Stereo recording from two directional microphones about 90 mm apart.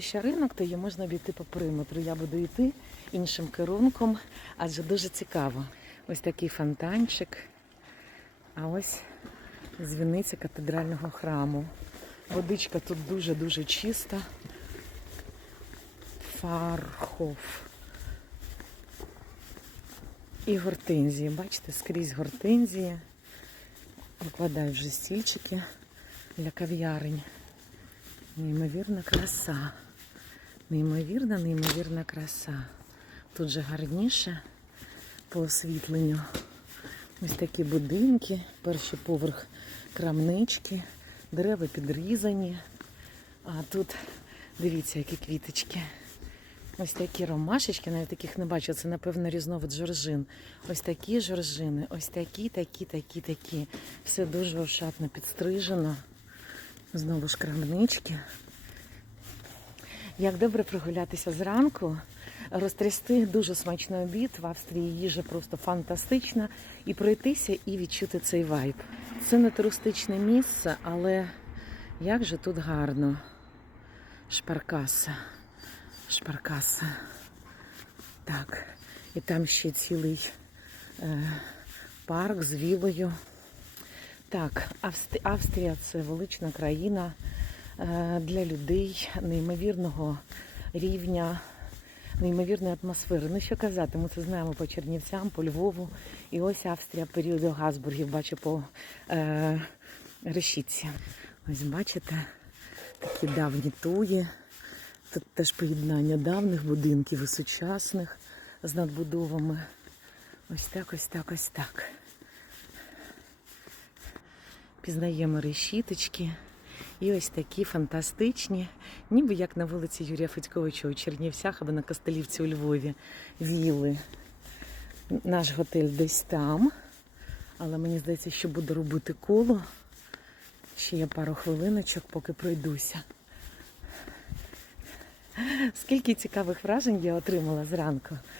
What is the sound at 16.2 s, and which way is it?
Speech, 10° right (ahead or behind).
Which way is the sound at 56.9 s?
30° right (ahead or behind).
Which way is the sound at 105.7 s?
45° right (ahead or behind).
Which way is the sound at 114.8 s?
15° right (ahead or behind).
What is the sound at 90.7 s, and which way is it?
Speech, 15° right (ahead or behind).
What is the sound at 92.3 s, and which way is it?
Speech, 10° right (ahead or behind).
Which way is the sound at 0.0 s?
5° left (ahead or behind).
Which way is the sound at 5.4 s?
15° right (ahead or behind).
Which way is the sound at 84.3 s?
10° right (ahead or behind).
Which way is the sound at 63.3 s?
15° right (ahead or behind).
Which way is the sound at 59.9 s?
10° right (ahead or behind).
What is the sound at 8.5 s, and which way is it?
Speech, 20° right (ahead or behind).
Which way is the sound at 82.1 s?
20° right (ahead or behind).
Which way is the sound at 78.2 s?
25° right (ahead or behind).